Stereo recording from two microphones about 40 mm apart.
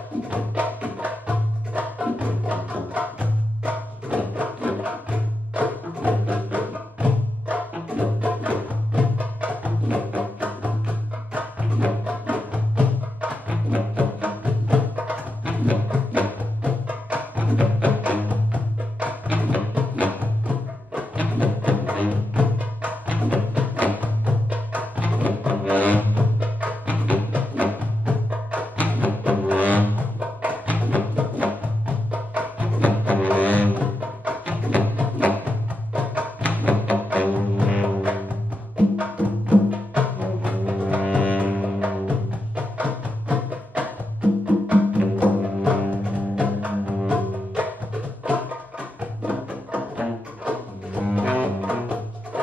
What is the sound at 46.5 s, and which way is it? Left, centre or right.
Music, right.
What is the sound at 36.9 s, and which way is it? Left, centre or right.
Music, right.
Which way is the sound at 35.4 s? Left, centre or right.
Right.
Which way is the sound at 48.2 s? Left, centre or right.
Right.